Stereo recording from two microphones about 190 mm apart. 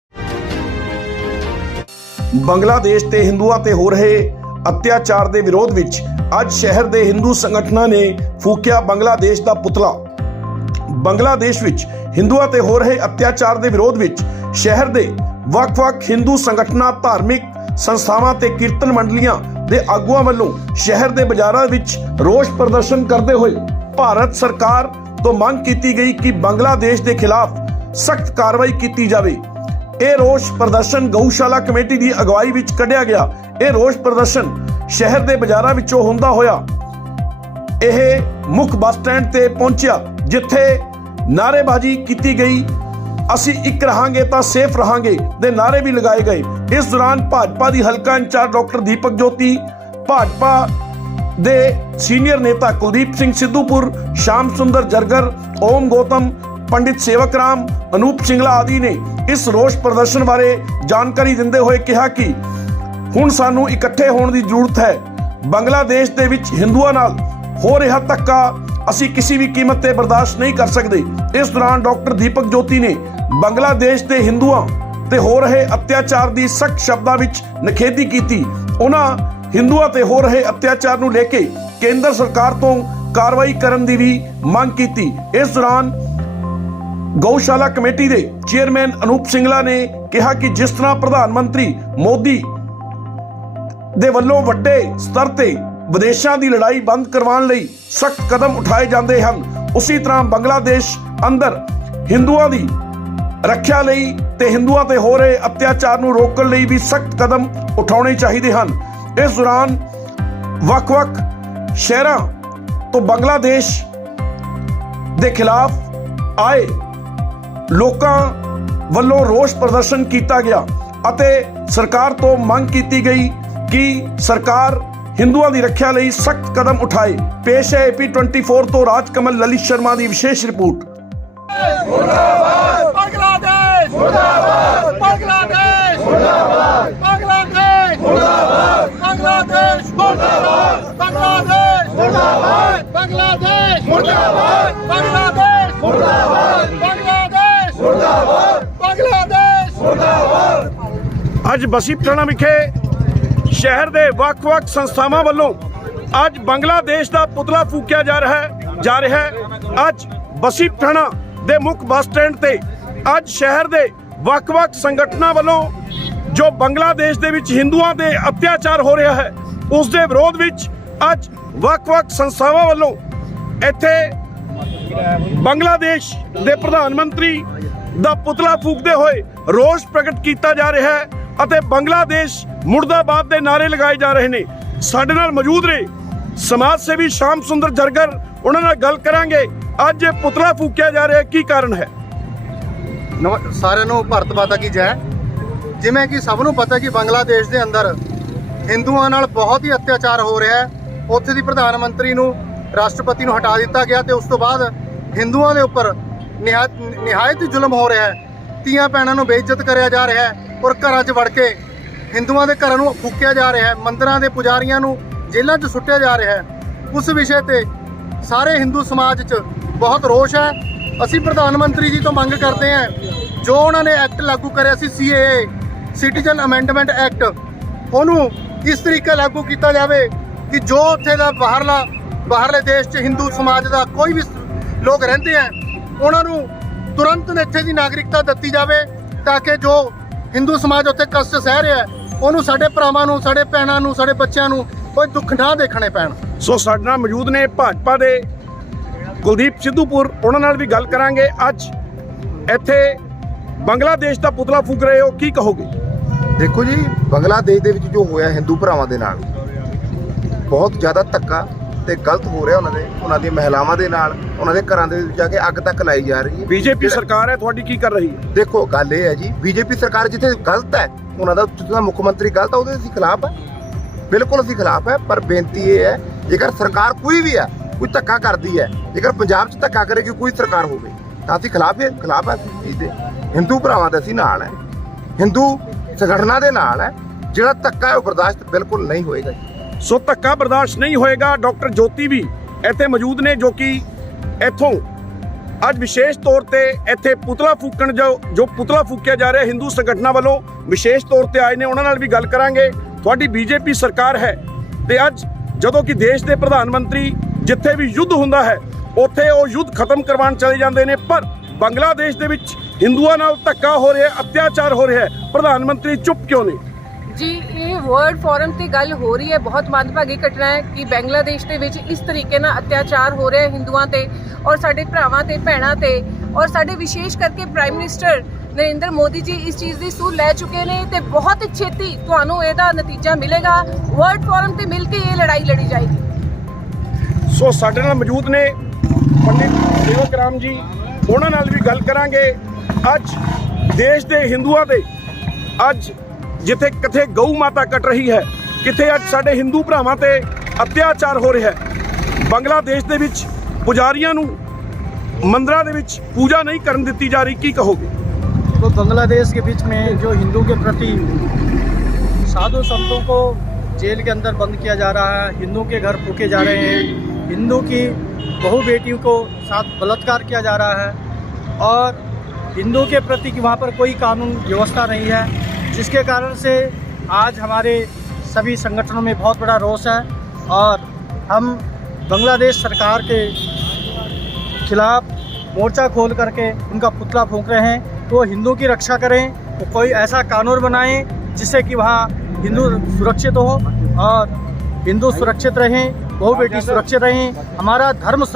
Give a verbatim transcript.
ਬੰਗਲਾਦੇਸ਼ ਤੇ ਹਿੰਦੂਆਂ ਤੇ ਹੋ ਰਹੇ ਅਤਿਆਚਾਰ ਦੇ ਵਿਰੋਧ ਵਿੱਚ ਅੱਜ ਸ਼ਹਿਰ ਦੇ ਹਿੰਦੂ ਸੰਗਠਨਾਂ ਨੇ ਫੂਕਿਆ ਬੰਗਲਾਦੇਸ਼ ਦਾ ਪੁਤਲਾ। ਬੰਗਲਾਦੇਸ਼ ਵਿੱਚ ਹਿੰਦੂਆਂ ਤੇ ਹੋ ਰਹੇ ਅਤਿਆਚਾਰ ਦੇ ਵਿਰੋਧ ਵਿੱਚ ਸ਼ਹਿਰ ਦੇ ਵੱਖ-ਵੱਖ ਹਿੰਦੂ ਸੰਗਠਨਾਂ, ਧਾਰਮਿਕ ਸੰਸਥਾਵਾਂ ਤੇ ਕੀਰਤਨ ਮੰਡਲੀਆਂ ਦੇ ਆਗੂਆਂ ਵੱਲੋਂ ਸ਼ਹਿਰ ਦੇ ਬਾਜ਼ਾਰਾਂ ਵਿੱਚ ਰੋਸ ਪ੍ਰਦਰਸ਼ਨ ਕਰਦੇ ਹੋਏ ਭਾਰਤ ਸਰਕਾਰ ਤੋਂ ਮੰਗ ਕੀਤੀ ਗਈ ਕਿ ਬੰਗਲਾਦੇਸ਼ ਦੇ ਖਿਲਾਫ ਸਖਤ ਕਾਰਵਾਈ ਕੀਤੀ ਜਾਵੇ। ਇਹ ਰੋਸ ਪ੍ਰਦਰਸ਼ਨ ਗਊਸ਼ਾਲਾ ਕਮੇਟੀ ਦੀ ਅਗਵਾਈ ਵਿੱਚ ਕੱਢਿਆ ਗਿਆ। ਇਹ ਰੋਸ ਪ੍ਰਦਰਸ਼ਨ ਸ਼ਹਿਰ ਦੇ ਬਾਜ਼ਾਰਾਂ ਵਿੱਚੋਂ ਹੁੰਦਾ ਹੋਇਆ ਇਹ ਮੁੱਖ ਬੱਸ ਸਟੈਂਡ ਤੇ ਪਹੁੰਚਿਆ, ਜਿੱਥੇ ਨਾਅਰੇਬਾਜ਼ੀ ਕੀਤੀ ਗਈ। ਅਸੀਂ ਇੱਕ ਰਹਾਂਗੇ ਤਾਂ ਸੇਫ ਰਹਾਂਗੇ ਦੇ ਨਾਅਰੇ ਵੀ ਲਗਾਏ ਗਏ। ਇਸ ਦੌਰਾਨ ਭਾਜਪਾ ਦੀ ਹਲਕਾ ਇੰਚਾਰਜ ਡਾਕਟਰ ਦੀਪਕ ਜੋਤੀ, ਭਾਜਪਾ ਦੇ ਸੀਨੀਅਰ ਨੇਤਾ ਕੁਲਦੀਪ ਸਿੰਘ ਸਿੱਧੂਪੁਰ, ਸ਼ਾਮ ਸੁੰਦਰ ਜਰਗਰ, ਓਮ ਗੌਤਮ, ਪੰਡਿਤ ਸੇਵਕ ਰਾਮ, ਅਨੂਪ ਸਿੰਗਲਾ ਆਦਿ ਨੇ ਇਸ ਰੋਸ ਪ੍ਰਦਰਸ਼ਨ ਬਾਰੇ ਜਾਣਕਾਰੀ ਦਿੰਦੇ ਹੋਏ ਕਿਹਾ ਕਿ ਹੁਣ ਸਾਨੂੰ ਇਕੱਠੇ ਹੋਣ ਦੀ ਜ਼ਰੂਰਤ ਹੈ। ਬੰਗਲਾਦੇਸ਼ ਦੇ ਵਿੱਚ ਹਿੰਦੂਆਂ ਨਾਲ ਹੋ ਰਿਹਾ ਧੱਕਾ ਅਸੀਂ ਕਿਸੇ ਵੀ ਕੀਮਤ ਤੇ ਬਰਦਾਸ਼ਤ ਨਹੀਂ ਕਰ ਸਕਦੇ। ਇਸ ਦੌਰਾਨ ਡਾਕਟਰ ਦੀਪਕ ਜੋਤੀ ਨੇ ਬੰਗਲਾਦੇਸ਼ ਦੇ ਹਿੰਦੂਆਂ ਤੇ ਹੋ ਰਹੇ ਅਤਿਆਚਾਰ ਦੀ ਸਖਤ ਸ਼ਬਦਾਂ ਵਿੱਚ ਨਿਖੇਧੀ ਕੀਤੀ। ਉਹਨਾਂ ਹਿੰਦੂਆਂ ਤੇ ਹੋ ਰਹੇ ਅਤਿਆਚਾਰ ਨੂੰ ਲੈ ਕੇ ਕੇਂਦਰ ਸਰਕਾਰ ਤੋਂ ਕਾਰਵਾਈ ਕਰਨ ਦੀ ਵੀ ਮੰਗ ਕੀਤੀ। ਇਸ ਦੌਰਾਨ ਗਊਸ਼ਾਲਾ ਕਮੇਟੀ ਦੇ ਚੇਅਰਮੈਨ ਅਨੂਪ ਸਿੰਗਲਾ ਨੇ ਕਿਹਾ ਕਿ ਜਿਸ ਤਰ੍ਹਾਂ ਪ੍ਰਧਾਨ ਮੰਤਰੀ ਮੋਦੀ ਦੇ ਵੱਲੋਂ ਵੱਡੇ ਸਤਰ ਤੇ ਵਿਦੇਸ਼ਾਂ ਦੀ ਲੜਾਈ ਬੰਦ ਕਰਵਾਉਣ ਲਈ ਸਖਤ ਕਦਮ ਉਠਾਏ ਜਾਂਦੇ ਹਨ, ਉਸੇ ਤਰ੍ਹਾਂ ਬੰਗਲਾਦੇਸ਼ ਅੰਦਰ ਹਿੰਦੂਆਂ ਦੀ ਰੱਖਿਆ ਲਈ ਤੇ ਹਿੰਦੂਆਂ ਤੇ ਹੋ ਰਹੇ ਅਤਿਆਚਾਰ ਨੂੰ ਰੋਕਣ ਲਈ ਵੀ ਸਖਤ ਕਦਮ ਉਠਾਉਣੇ ਚਾਹੀਦੇ ਹਨ। ਇਸ ਦੌਰਾਨ ਵੱਖ-ਵੱਖ ਸ਼ਹਿਰਾਂ ਤੋਂ ਬੰਗਲਾਦੇਸ਼ ਦੇ ਖਿਲਾਫ ਆਏ ਲੋਕਾਂ ਵੱਲੋਂ ਰੋਸ ਪ੍ਰਦਰਸ਼ਨ ਕੀਤਾ ਗਿਆ ਅਤੇ ਸਰਕਾਰ ਤੋਂ ਮੰਗ ਕੀਤੀ ਗਈ ਕਿ ਸਰਕਾਰ ਹਿੰਦੂਆਂ ਦੀ ਰੱਖਿਆ ਲਈ ਸਖਤ ਕਦਮ ਉਠਾਏ। ਪੇਸ਼ ਹੈ ਏਪੀ ਚੌਬੀ ਤੋਂ ਰਾਜ ਕਮਲ ਲਲਿਤ ਸ਼ਰਮਾ ਦੀ ਵਿਸ਼ੇਸ਼ ਰਿਪੋਰਟ। ਮੁਰਦਾਬਾਦ ਬੰਗਲਾਦੇਸ਼, ਮੁਰਦਾਬਾਦ ਬੰਗਲਾਦੇਸ਼, ਮੁਰਦਾਬਾਦ ਬੰਗਲਾਦੇਸ਼, ਮੁਰਦਾਬਾਦ ਬੰਗਲਾਦੇਸ਼, ਮੁਰਦਾਬਾਦ ਬੰਗਲਾਦੇਸ਼, ਮੁਰਦਾਬਾਦ ਬੰਗਲਾਦੇਸ਼, ਮੁਰਦਾਬਾਦ ਬੰਗਲਾਦੇਸ਼, ਮੁਰਦਾਬਾਦ ਬੰਗਲਾਦੇਸ਼, ਮੁਰਦਾਬਾਦ ਬੰਗਲਾਦੇਸ਼, ਮੁਰਦਾਬਾਦ। ਅੱਜ ਬਸੀ ਪਠਾਣਾ ਵਿਖੇ ਸ਼ਹਿਰ ਦੇ ਵੱਖ-ਵੱਖ ਸੰਸਥਾਵਾਂ ਵੱਲੋਂ ਅੱਜ ਬੰਗਲਾਦੇਸ਼ ਦਾ ਪੁਤਲਾ ਫੂਕਿਆ ਜਾ ਰਿਹਾ ਹੈ ਜਾ ਰਿਹਾ ਹੈ ਅੱਜ ਬਸੀ ਪਠਾਣਾ ਦੇ ਮੁੱਖ ਬੱਸ ਸਟੈਂਡ ਤੇ ਅੱਜ ਸ਼ਹਿਰ ਦੇ ਵੱਖ-ਵੱਖ ਸੰਗਠਨਾਂ ਵੱਲੋਂ ਜੋ ਬੰਗਲਾਦੇਸ਼ ਦੇ ਵਿੱਚ ਹਿੰਦੂਆਂ ਦੇ ਅਤਿਆਚਾਰ ਹੋ ਰਿਹਾ ਹੈ ਉਸ ਦੇ ਵਿਰੋਧ ਵਿੱਚ ਅੱਜ ਵੱਖ-ਵੱਖ ਸੰਸਥਾਵਾਂ ਵੱਲੋਂ ਇੱਥੇ ਬੰਗਲਾਦੇਸ਼ ਦੇ ਪ੍ਰਧਾਨ ਮੰਤਰੀ ਦਾ ਪੁਤਲਾ ਫੂਕਦੇ ਹੋਏ ਰੋਸ ਪ੍ਰਗਟ ਕੀਤਾ ਜਾ ਰਿਹਾ ਹੈ ਅਤੇ ਬੰਗਲਾਦੇਸ਼ ਮੁਰਦਾਬਾਦ ਦੇ ਨਾਰੇ ਲਗਾਏ ਜਾ ਰਹੇ ਨੇ। ਸਾਡੇ ਨਾਲ ਮੌਜੂਦ ਨੇ ਸਮਾਜ ਸੇਵੀ ਸ਼ਾਮ ਸੁੰਦਰ ਜਰਗਰ, ਉਹਨਾਂ ਨਾਲ ਗੱਲ ਕਰਾਂਗੇ। ਅੱਜ ਇਹ ਪੁਤਲਾ ਫੂਕਿਆ ਜਾ ਰਿਹਾ, ਕੀ ਕਾਰਨ ਹੈ? ਸਾਰਿਆਂ ਨੂੰ ਭਾਰਤ ਮਾਤਾ ਕੀ ਜੈ। ਜਿਵੇਂ ਕਿ ਸਭ ਨੂੰ ਪਤਾ ਕਿ ਬੰਗਲਾਦੇਸ਼ ਦੇ ਅੰਦਰ ਹਿੰਦੂਆਂ ਨਾਲ ਬਹੁਤ ਹੀ ਅਤਿਆਚਾਰ ਹੋ ਰਿਹਾ ਹੈ। ਉੱਥੇ ਦੀ ਪ੍ਰਧਾਨ ਮੰਤਰੀ ਨੂੰ, ਰਾਸ਼ਟਰਪਤੀ ਨੂੰ ਹਟਾ ਦਿੱਤਾ ਗਿਆ ਤੇ ਉਸ ਤੋਂ ਬਾਅਦ ਹਿੰਦੂਆਂ ਦੇ ਉੱਪਰ ਨਿਹਾਇਤ ਨਿਹਾਇਤ ਜ਼ੁਲਮ ਹੋ ਰਿਹਾ ਹੈ। ਧੀਆਂ ਭੈਣਾਂ ਨੂੰ ਬੇਇੱਜ਼ਤ ਕਰਿਆ ਜਾ ਰਿਹਾ ਹੈ ਔਰ ਘਰਾਂ 'ਚ ਵੜ ਕੇ ਹਿੰਦੂਆਂ ਦੇ ਘਰਾਂ ਨੂੰ ਫੂਕਿਆ ਜਾ ਰਿਹਾ ਹੈ, ਮੰਦਿਰਾਂ ਦੇ ਪੁਜਾਰੀਆਂ ਨੂੰ ਜੇਲ੍ਹਾਂ 'ਚ ਸੁੱਟਿਆ ਜਾ ਰਿਹਾ ਹੈ। ਉਸ ਵਿਸ਼ੇ ਤੇ ਸਾਰੇ ਹਿੰਦੂ ਸਮਾਜ 'ਚ ਬਹੁਤ ਰੋਸ਼ ਹੈ। ਅਸੀਂ ਪ੍ਰਧਾਨ ਮੰਤਰੀ ਜੀ ਤੋਂ ਮੰਗ ਕਰਦੇ ਹਾਂ, ਜੋ ਉਹਨਾਂ ਨੇ ਐਕਟ ਲਾਗੂ ਕਰਿਆ ਸੀ ਸੀ ਏ ਏ ਸਿਟੀਜ਼ਨ ਅਮੈਂਡਮੈਂਟ ਐਕਟ, ਉਹਨੂੰ ਇਸ ਤਰੀਕੇ ਲਾਗੂ ਕੀਤਾ ਜਾਵੇ ਕਿ ਜੋ ਉੱਥੇ ਦਾ ਬਾਹਰਲਾ ਬਾਹਰਲੇ ਦੇਸ਼ 'ਚ ਹਿੰਦੂ ਸਮਾਜ ਦਾ ਕੋਈ ਵੀ ਲੋਕ ਰਹਿੰਦੇ ਹੈ ਉਹਨਾਂ ਨੂੰ ਤੁਰੰਤ ਇੱਥੇ ਦੀ ਨਾਗਰਿਕਤਾ ਦਿੱਤੀ ਜਾਵੇ, ਤਾਂ ਕਿ ਜੋ ਹਿੰਦੂ ਸਮਾਜ ਉੱਥੇ ਕਸ਼ਟ ਸਹਿ ਰਿਹਾ ਉਹਨੂੰ ਸਾਡੇ ਭਰਾਵਾਂ ਨੂੰ, ਸਾਡੇ ਭੈਣਾਂ ਨੂੰ, ਸਾਡੇ ਬੱਚਿਆਂ ਨੂੰ ਕੋਈ ਦੁੱਖ ਨਾ ਦੇਖਣੇ ਪੈਣ। ਸੋ ਸਾਡੇ ਨਾਲ ਮੌਜੂਦ ਨੇ ਭਾਜਪਾ ਦੇ ਕੁਲਦੀਪ ਸਿੱਧੂਪੁਰ, ਉਹਨਾਂ ਨਾਲ ਵੀ ਗੱਲ ਕਰਾਂਗੇ। ਅੱਜ ਇੱਥੇ ਬੰਗਲਾਦੇਸ਼ ਦਾ ਪੁਤਲਾ ਫੂਕ ਰਹੇ ਹੋ, ਕੀ ਕਹੋਗੇ? ਦੇਖੋ ਜੀ, ਬੰਗਲਾਦੇਸ਼ ਦੇ ਵਿੱਚ ਜੋ ਹੋਇਆ ਹਿੰਦੂ ਭਰਾਵਾਂ ਦੇ ਨਾਲ ਬਹੁਤ ਜ਼ਿਆਦਾ ਧੱਕਾ ਤੇ ਗਲਤ ਹੋ ਰਿਹਾ। ਉਹਨਾਂ ਦੇ ਉਹਨਾਂ ਦੀਆਂ ਮਹਿਲਾਵਾਂ ਦੇ ਨਾਲ ਉਹਨਾਂ ਦੇ ਘਰਾਂ ਦੇ ਵਿੱਚ ਜਾ ਕੇ ਅੱਗ ਤੱਕ ਲਾਈ ਜਾ ਰਹੀ ਹੈ। ਬੀਜੇਪੀ ਸਰਕਾਰ ਹੈ ਤੁਹਾਡੀ, ਕੀ ਕਰ ਰਹੀ ਹੈ? ਦੇਖੋ ਗੱਲ ਇਹ ਹੈ ਜੀ, ਬੀਜੇਪੀ ਸਰਕਾਰ ਜਿੱਥੇ ਗਲਤ ਹੈ, ਉਹਨਾਂ ਦਾ ਜਿੱਥੇ ਮੁੱਖ ਮੰਤਰੀ ਗਲਤ ਹੈ, ਉਹਦੇ ਅਸੀਂ ਖਿਲਾਫ ਹੈ, ਬਿਲਕੁਲ ਅਸੀਂ ਖਿਲਾਫ ਹੈ। ਪਰ ਬੇਨਤੀ ਇਹ ਹੈ, ਜੇਕਰ ਸਰਕਾਰ ਕੋਈ ਵੀ ਹੈ ਕੋਈ ਧੱਕਾ ਕਰਦੀ ਹੈ, ਜੇਕਰ ਪੰਜਾਬ 'ਚ ਧੱਕਾ ਕਰੇਗੀ ਕੋਈ ਸਰਕਾਰ ਹੋਵੇ ਤਾਂ ਅਸੀਂ ਖਿਲਾਫ ਹੈ ਖਿਲਾਫ ਹੈ ਚੀਜ਼ ਦੇ। ਹਿੰਦੂ ਭਰਾਵਾਂ ਦੇ ਅਸੀਂ ਨਾਲ ਹੈ, ਹਿੰਦੂ ਸੰਗਠਨਾਂ ਦੇ ਨਾਲ ਹੈ। ਜਿਹੜਾ ਧੱਕਾ ਹੈ ਉਹ ਬਰਦਾਸ਼ਤ ਬਿਲਕੁਲ ਨਹੀਂ ਹੋਏਗਾ। ਸੋ ਧੱਕਾ ਬਰਦਾਸ਼ਤ ਨਹੀਂ ਹੋਏਗਾ। ਡਾਕਟਰ ਜੋਤੀ ਵੀ ਇੱਥੇ ਮੌਜੂਦ ਨੇ, ਜੋ ਕਿ ਇੱਥੋਂ ਅੱਜ ਵਿਸ਼ੇਸ਼ ਤੌਰ ਤੇ ਇੱਥੇ ਪੁਤਲਾ ਫੂਕਣ ਜੋ ਜੋ ਪੁਤਲਾ ਫੂਕਿਆ ਜਾ ਰਿਹਾ ਹਿੰਦੂ ਸੰਗਠਨਾਂ ਵੱਲੋਂ ਵਿਸ਼ੇਸ਼ ਤੌਰ ਤੇ ਆਏ ਨੇ, ਉਹਨਾਂ ਨਾਲ ਵੀ ਗੱਲ ਕਰਾਂਗੇ। ਤੁਹਾਡੀ ਬੀਜੇਪੀ ਸਰਕਾਰ ਹੈ ਤੇ ਅੱਜ ਜਦੋਂ ਕਿ ਦੇਸ਼ ਦੇ ਪ੍ਰਧਾਨ ਮੰਤਰੀ ਜਿੱਥੇ ਵੀ ਯੁੱਧ ਹੁੰਦਾ ਹੈ ਉੱਥੇ ਉਹ ਯੁੱਧ ਖਤਮ ਕਰਵਾਉਣ ਚਲੇ ਜਾਂਦੇ ਨੇ, ਪਰ ਬੰਗਲਾਦੇਸ਼ ਦੇ ਵਿੱਚ ਹਿੰਦੂਆਂ ਨਾਲ ਧੱਕਾ ਹੋ ਰਿਹਾ, ਅਤਿਆਚਾਰ ਹੋ ਰਿਹਾ, ਪ੍ਰਧਾਨ ਮੰਤਰੀ ਚੁੱਪ ਕਿਉਂ ਨੇ? ਜੀ, ਇਹ ਵਰਲਡ ਫੋਰਮ ਤੇ ਗੱਲ ਹੋ ਰਹੀ ਹੈ। ਬਹੁਤ ਮੰਦਭਾਗੀ ਘਟਨਾ ਹੈ ਕਿ ਬੰਗਲਾਦੇਸ਼ ਦੇ ਵਿੱਚ ਇਸ ਤਰੀਕੇ ਨਾਲ ਅਤਿਆਚਾਰ ਹੋ ਰਿਹਾ ਹਿੰਦੂਆਂ ਤੇ ਔਰ ਸਾਡੇ ਭਰਾਵਾਂ ਤੇ ਭੈਣਾਂ ਤੇ, ਔਰ ਸਾਡੇ ਵਿਸ਼ੇਸ਼ ਕਰਕੇ ਪ੍ਰਾਈਮ ਮਿਨਿਸਟਰ ਨਰਿੰਦਰ ਮੋਦੀ ਜੀ ਇਸ ਚੀਜ਼ ਦੀ ਸੂਹ ਲੈ ਚੁੱਕੇ ਨੇ ਤੇ ਬਹੁਤ ਛੇਤੀ ਤੁਹਾਨੂੰ ਇਹਦਾ ਨਤੀਜਾ ਮਿਲੇਗਾ। ਵਰਲਡ ਫੋਰਮ ਤੇ ਮਿਲ ਕੇ ਇਹ ਲੜਾਈ ਲੜੀ ਜਾਏਗੀ। ਸੋ ਸਾਡੇ ਨਾਲ ਮੌਜੂਦ ਨੇ ਪੰਡਿਤ ਸੇਵਕ ਰਾਮ ਜੀ, ਉਹਨਾਂ ਨਾਲ ਵੀ ਗੱਲ ਕਰਾਂਗੇ। ਅੱਜ ਦੇਸ਼ ਦੇ ਹਿੰਦੂਆਂ ਦੇ ਅੱਜ ਜਿੱਥੇ ਕਿਥੇ ਗਊ ਮਾਤਾ ਕੱਟ ਰਹੀ ਹੈ, ਕਿਥੇ ਅੱਜ ਸਾਡੇ ਹਿੰਦੂ ਭਰਾਵਾਂ ਤੇ ਅਤਿਆਚਾਰ ਹੋ ਰਿਹਾ ਹੈ। ਬੰਗਲਾਦੇਸ਼ ਦੇ ਵਿੱਚ ਪੁਜਾਰੀਆਂ ਨੂੰ ਮੰਦਿਰਾਂ ਦੇ ਵਿੱਚ ਪੂਜਾ नहीं करने दी जा रही, की कहोगे? तो बांग्लादेश के बीच में जो हिंदू के प्रति साधु संतों को जेल के अंदर बंद किया जा रहा है, हिंदू के घर फूके जा रहे हैं, हिंदू की बहु बेटियों को साथ बलात्कार किया जा रहा है और हिंदू के प्रति वहाँ पर कोई कानून व्यवस्था नहीं है, जिसके कारण से आज हमारे सभी संगठनों में बहुत बड़ा रोष है और हम बांग्लादेश सरकार के खिलाफ मोर्चा खोल करके उनका पुतला फूंक रहे हैं। तो हिंदू की रक्षा करें, तो कोई ऐसा कानून बनाएं जिससे कि वहाँ हिंदू सुरक्षित हो और हिंदू सुरक्षित रहें, बहु बेटी सुरक्षित रहें, हमारा धर्म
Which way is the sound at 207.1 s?
5° left (ahead or behind).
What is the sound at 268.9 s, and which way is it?
Speech, 25° left (ahead or behind).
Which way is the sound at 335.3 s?
20° left (ahead or behind).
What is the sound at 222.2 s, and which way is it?
Speech, 10° left (ahead or behind).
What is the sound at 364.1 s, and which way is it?
Speech, 20° right (ahead or behind).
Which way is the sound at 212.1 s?
5° left (ahead or behind).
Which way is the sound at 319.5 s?
5° left (ahead or behind).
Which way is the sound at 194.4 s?
Centre (ahead or behind).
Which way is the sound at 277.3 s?
5° left (ahead or behind).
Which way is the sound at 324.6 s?
Centre (ahead or behind).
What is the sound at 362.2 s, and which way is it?
Vehicle, centre (ahead or behind).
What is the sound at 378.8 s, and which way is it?
Speech, 15° left (ahead or behind).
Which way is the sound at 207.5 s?
20° left (ahead or behind).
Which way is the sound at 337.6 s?
5° left (ahead or behind).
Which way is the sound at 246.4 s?
Centre (ahead or behind).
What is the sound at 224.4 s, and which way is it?
Speech, 10° left (ahead or behind).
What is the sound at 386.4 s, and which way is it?
Speech, 5° left (ahead or behind).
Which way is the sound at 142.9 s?
20° right (ahead or behind).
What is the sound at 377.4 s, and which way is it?
Speech, 10° left (ahead or behind).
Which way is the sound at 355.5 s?
Centre (ahead or behind).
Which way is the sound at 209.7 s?
20° left (ahead or behind).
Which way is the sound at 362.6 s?
15° left (ahead or behind).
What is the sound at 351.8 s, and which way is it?
Vehicle, 60° left (ahead or behind).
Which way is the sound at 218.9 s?
25° left (ahead or behind).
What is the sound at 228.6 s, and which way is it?
Speech, 5° left (ahead or behind).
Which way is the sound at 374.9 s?
55° left (ahead or behind).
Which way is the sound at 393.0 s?
10° left (ahead or behind).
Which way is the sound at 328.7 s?
5° right (ahead or behind).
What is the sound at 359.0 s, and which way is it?
Speech, 15° left (ahead or behind).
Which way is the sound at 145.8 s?
35° right (ahead or behind).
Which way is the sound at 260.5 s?
10° left (ahead or behind).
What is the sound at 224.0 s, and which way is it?
Speech, 20° left (ahead or behind).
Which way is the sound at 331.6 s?
20° left (ahead or behind).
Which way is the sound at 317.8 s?
5° left (ahead or behind).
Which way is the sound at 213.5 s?
20° left (ahead or behind).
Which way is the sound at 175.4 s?
Centre (ahead or behind).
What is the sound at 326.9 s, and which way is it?
Speech, 15° left (ahead or behind).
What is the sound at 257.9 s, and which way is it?
Speech, 10° left (ahead or behind).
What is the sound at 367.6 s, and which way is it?
Speech, 15° right (ahead or behind).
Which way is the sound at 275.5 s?
25° left (ahead or behind).